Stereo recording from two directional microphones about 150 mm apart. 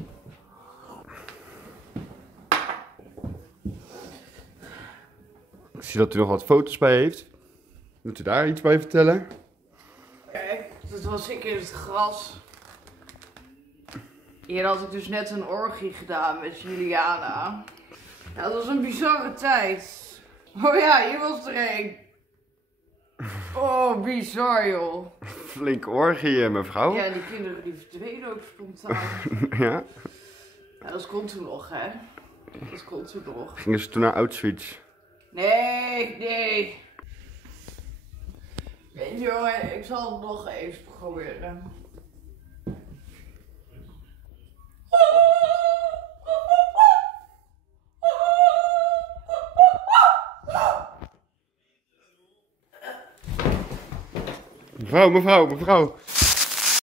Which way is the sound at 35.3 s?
25° right (ahead or behind).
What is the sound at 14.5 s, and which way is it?
Speech, 10° right (ahead or behind).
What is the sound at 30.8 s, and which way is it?
Speech, 25° right (ahead or behind).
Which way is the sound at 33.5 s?
10° right (ahead or behind).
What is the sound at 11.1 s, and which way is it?
Speech, 15° right (ahead or behind).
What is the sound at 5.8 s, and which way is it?
Speech, 10° right (ahead or behind).